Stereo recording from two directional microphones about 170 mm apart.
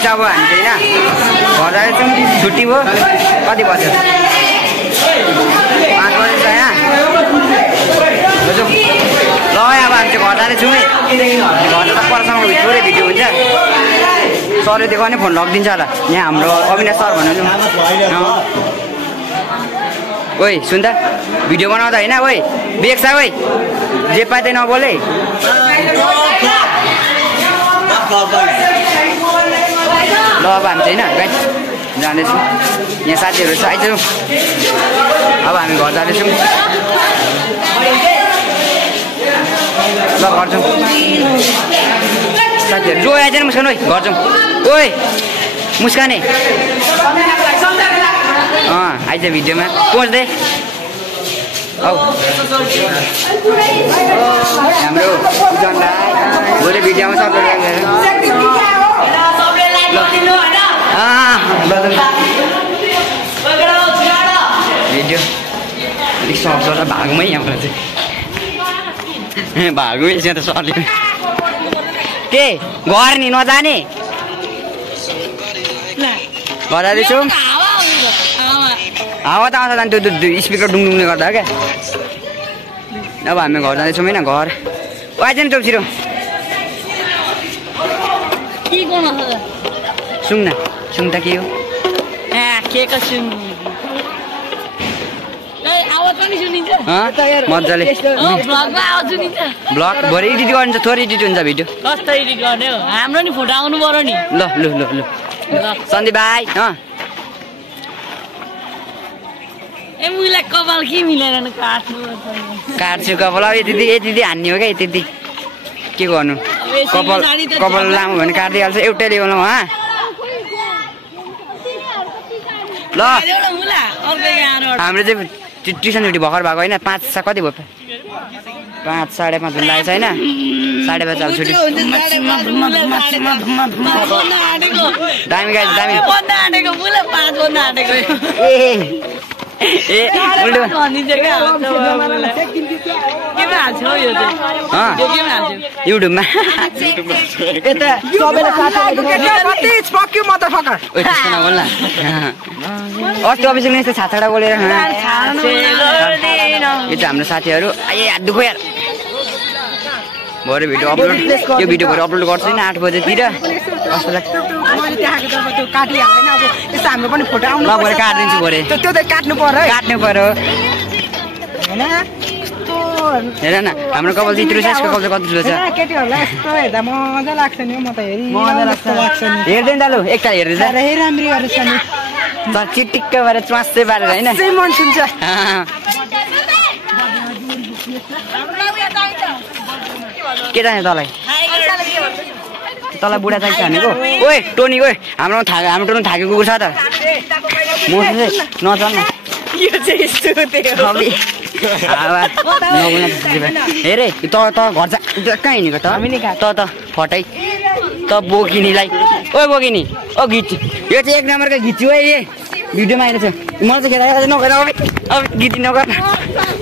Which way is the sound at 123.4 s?
90° right.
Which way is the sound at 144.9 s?
15° right (ahead or behind).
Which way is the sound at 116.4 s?
25° left (ahead or behind).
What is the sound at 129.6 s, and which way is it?
Speech, 10° left (ahead or behind).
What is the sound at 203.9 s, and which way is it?
Speech, 10° left (ahead or behind).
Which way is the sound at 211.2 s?
50° right (ahead or behind).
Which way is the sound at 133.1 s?
15° left (ahead or behind).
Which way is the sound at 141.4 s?
25° left (ahead or behind).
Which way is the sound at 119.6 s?
35° left (ahead or behind).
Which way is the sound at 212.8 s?
40° right (ahead or behind).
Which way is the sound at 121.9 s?
35° left (ahead or behind).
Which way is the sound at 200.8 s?
10° left (ahead or behind).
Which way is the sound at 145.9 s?
5° right (ahead or behind).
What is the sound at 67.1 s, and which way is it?
A man's voice, 5° right (ahead or behind).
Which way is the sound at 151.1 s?
10° left (ahead or behind).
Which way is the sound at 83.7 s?
15° right (ahead or behind).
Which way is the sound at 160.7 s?
15° left (ahead or behind).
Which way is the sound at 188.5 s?
5° left (ahead or behind).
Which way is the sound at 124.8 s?
10° right (ahead or behind).